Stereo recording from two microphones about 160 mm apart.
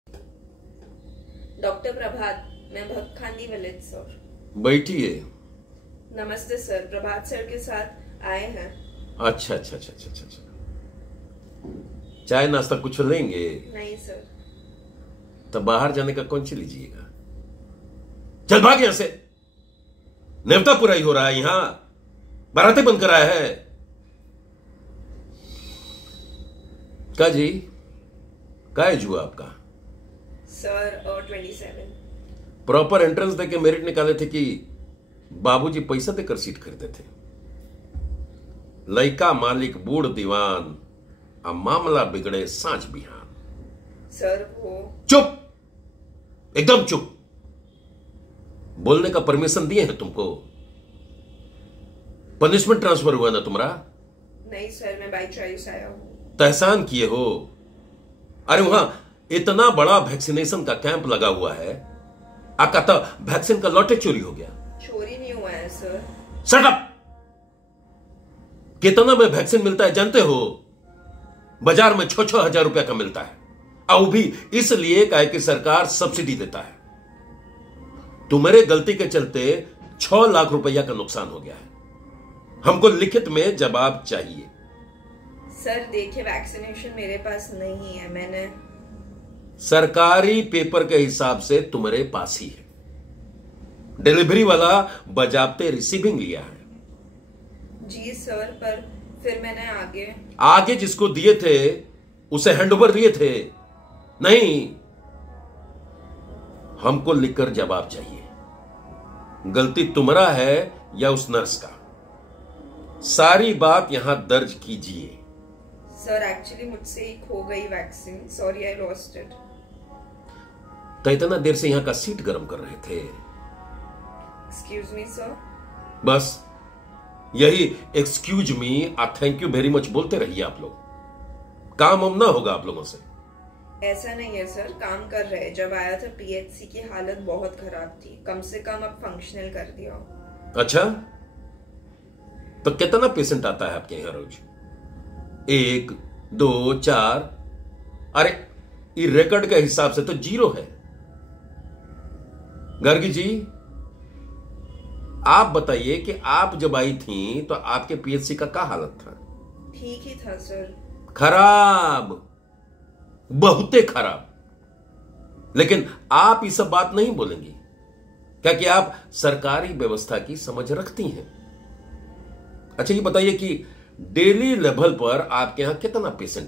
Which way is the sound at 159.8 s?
75° left (ahead or behind).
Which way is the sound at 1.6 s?
70° left (ahead or behind).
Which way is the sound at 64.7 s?
65° left (ahead or behind).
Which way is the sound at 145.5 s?
Centre (ahead or behind).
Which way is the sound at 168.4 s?
5° left (ahead or behind).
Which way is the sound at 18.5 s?
5° left (ahead or behind).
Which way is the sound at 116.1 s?
75° left (ahead or behind).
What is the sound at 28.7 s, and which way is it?
A man's voice, 5° left (ahead or behind).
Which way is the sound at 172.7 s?
5° left (ahead or behind).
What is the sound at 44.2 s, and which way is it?
Speech, 70° left (ahead or behind).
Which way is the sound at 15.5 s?
5° left (ahead or behind).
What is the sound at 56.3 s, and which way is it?
A man's voice, centre (ahead or behind).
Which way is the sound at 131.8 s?
5° left (ahead or behind).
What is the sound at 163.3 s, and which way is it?
Speech, 5° left (ahead or behind).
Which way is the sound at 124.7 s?
70° left (ahead or behind).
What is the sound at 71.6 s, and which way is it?
Speech, centre (ahead or behind).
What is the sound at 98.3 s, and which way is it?
Speech, 75° left (ahead or behind).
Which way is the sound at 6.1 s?
65° left (ahead or behind).